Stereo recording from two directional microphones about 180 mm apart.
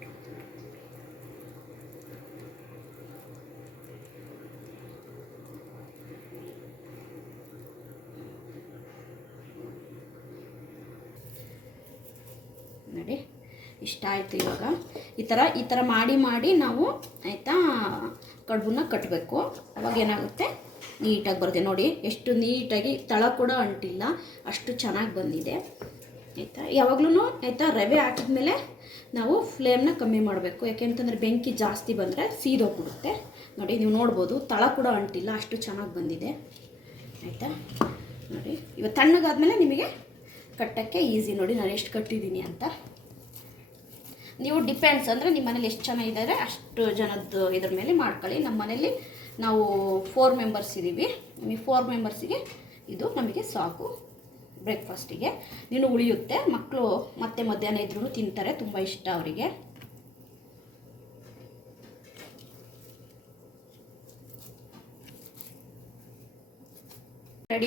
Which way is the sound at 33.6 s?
20° left (ahead or behind).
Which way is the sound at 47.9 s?
25° left (ahead or behind).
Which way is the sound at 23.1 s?
20° left (ahead or behind).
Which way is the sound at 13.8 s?
30° left (ahead or behind).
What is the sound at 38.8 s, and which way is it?
A woman's voice, 15° left (ahead or behind).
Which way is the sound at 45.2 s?
25° left (ahead or behind).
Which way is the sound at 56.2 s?
25° left (ahead or behind).